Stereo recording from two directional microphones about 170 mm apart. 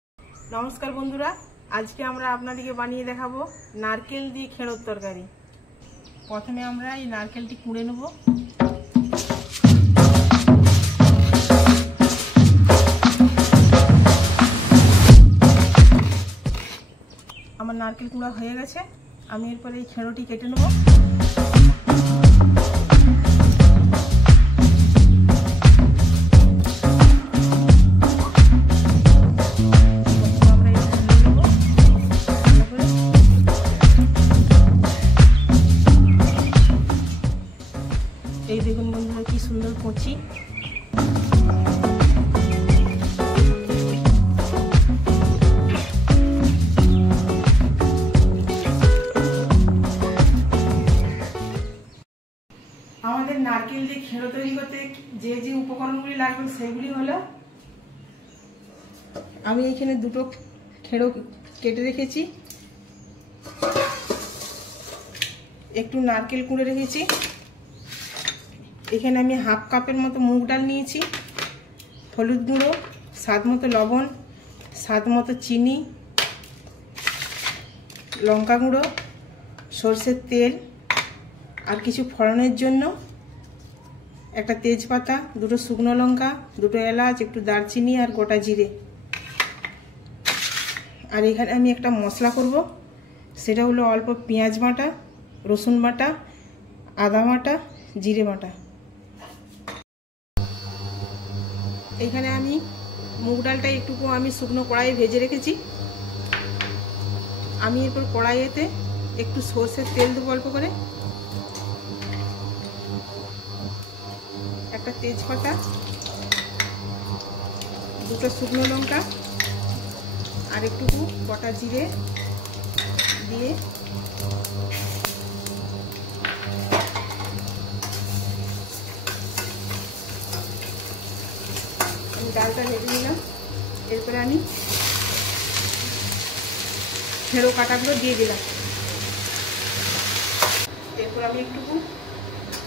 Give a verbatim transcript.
नमस्कार बंधुरा, आज के आमरा आपनादेरके बानिये देखाबो नारकेल दिए खेड़ोर तरकारी। प्रथमे आमरा एई नारकेलटी कुड़े नेब। आमार नारकेल कुड़ा हये गेछे, आमि एरपर एई खेड़ोटी केटे नेब। देखুন বন্ধুরা কি সুন্দর কচি। আমাদের নারকেল দিয়ে খেড়ো তৈরি করতে যে যে উপকরণগুলি লাগবে সেগুলি হলো, আমি এখানে দুটো খেড়ো কেটে রেখেছি, একটু নারকেল কুড়ে রেখেছি, এখানে আমি হাফ কাপের মতো মুগ ডাল নিয়েছি, হলুদ গুঁড়ো, স্বাদ মতো লবণ, স্বাদ মতো চিনি, লঙ্কা গুঁড়ো, সরষের তেল আর কিছু ফোড়নের জন্য একটা তেজপাতা, দুটো শুকনো লঙ্কা, দুটো এলাচ, একটু দারচিনি আর গোটা জিরে। আর এখানে আমি একটা মশলা করব, সেটা হলো অল্প পেঁয়াজ বাটা, রসুন বাটা, আদা বাটা, জিরে বাটা। এখানে আমি মুগ ডালটা একটুকু আমি শুকনো কড়াইয়ে ভেজে রেখেছি। আমি এরপর কড়াইয়েতে একটু সরষের তেল দেবো অল্প করে, একটা তেজপাতা, দুটো শুকনো লঙ্কা আর একটুকু গোটা জিরে দিয়ে ডালটা ভেজে নিলাম। এরপরে আমি খেড়ো কাটাগুলো দিয়ে দিলাম। এরপর আমি একটু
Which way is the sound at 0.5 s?
10° left (ahead or behind).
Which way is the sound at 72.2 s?
65° left (ahead or behind).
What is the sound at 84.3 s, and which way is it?
Speech, 55° left (ahead or behind).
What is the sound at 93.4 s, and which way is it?
Speech, 65° left (ahead or behind).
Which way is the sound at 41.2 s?
Centre (ahead or behind).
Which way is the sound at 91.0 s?
60° left (ahead or behind).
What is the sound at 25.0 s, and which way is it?
Music, centre (ahead or behind).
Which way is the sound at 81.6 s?
60° left (ahead or behind).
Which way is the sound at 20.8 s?
Centre (ahead or behind).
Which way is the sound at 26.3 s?
Centre (ahead or behind).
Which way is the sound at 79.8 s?
60° left (ahead or behind).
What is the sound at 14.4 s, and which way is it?
Music, centre (ahead or behind).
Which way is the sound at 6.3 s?
5° left (ahead or behind).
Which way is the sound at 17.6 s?
20° left (ahead or behind).